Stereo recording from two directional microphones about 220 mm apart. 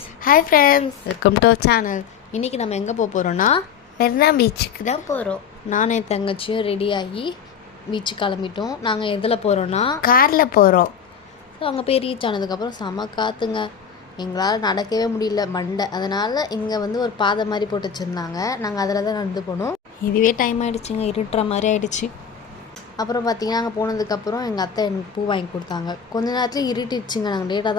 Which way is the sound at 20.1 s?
40° left (ahead or behind).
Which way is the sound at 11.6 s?
25° left (ahead or behind).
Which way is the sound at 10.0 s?
40° left (ahead or behind).